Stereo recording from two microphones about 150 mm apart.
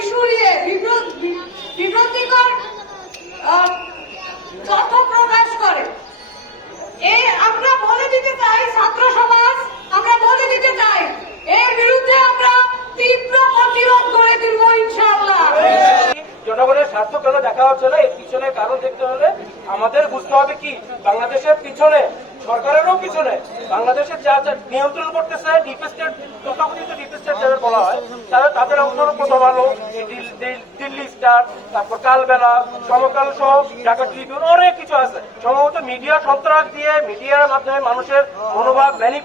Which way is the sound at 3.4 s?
40° left (ahead or behind).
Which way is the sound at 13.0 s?
35° left (ahead or behind).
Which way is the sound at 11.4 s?
40° left (ahead or behind).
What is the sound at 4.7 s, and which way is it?
Chatter, 40° left (ahead or behind).